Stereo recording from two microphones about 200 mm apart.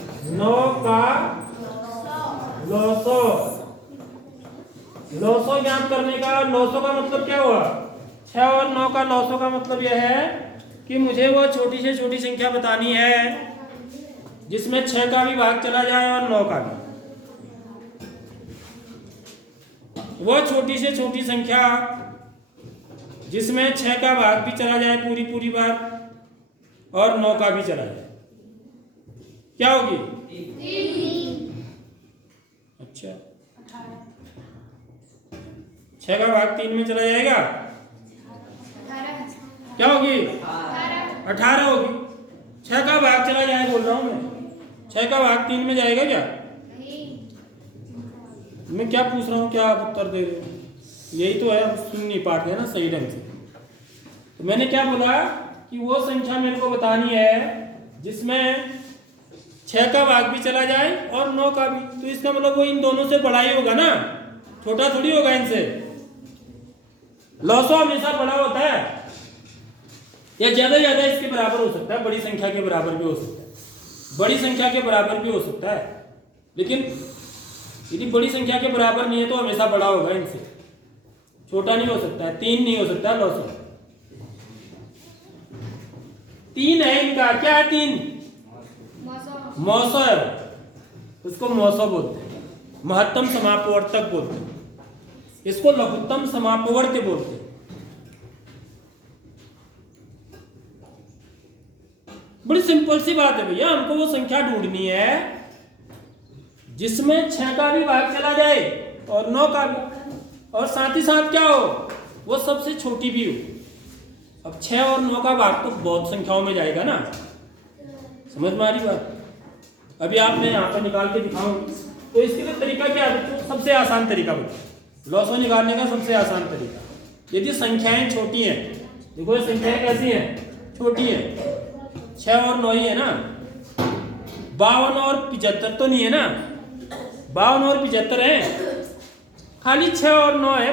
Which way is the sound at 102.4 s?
30° right (ahead or behind).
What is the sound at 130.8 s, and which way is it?
A man's voice, 20° right (ahead or behind).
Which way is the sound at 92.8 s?
20° right (ahead or behind).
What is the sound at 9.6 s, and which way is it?
Speech, 20° left (ahead or behind).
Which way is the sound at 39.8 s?
65° right (ahead or behind).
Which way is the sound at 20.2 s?
35° right (ahead or behind).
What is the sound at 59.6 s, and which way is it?
Speech, 35° right (ahead or behind).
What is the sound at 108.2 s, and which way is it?
A man's voice, 15° right (ahead or behind).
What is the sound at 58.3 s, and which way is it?
Speech, 30° right (ahead or behind).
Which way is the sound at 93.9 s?
40° right (ahead or behind).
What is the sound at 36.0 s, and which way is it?
Speech, 35° right (ahead or behind).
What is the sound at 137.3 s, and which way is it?
A man's voice, 15° left (ahead or behind).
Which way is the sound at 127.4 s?
20° right (ahead or behind).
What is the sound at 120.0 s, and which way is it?
A man's voice, 25° right (ahead or behind).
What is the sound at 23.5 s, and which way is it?
Speech, 35° right (ahead or behind).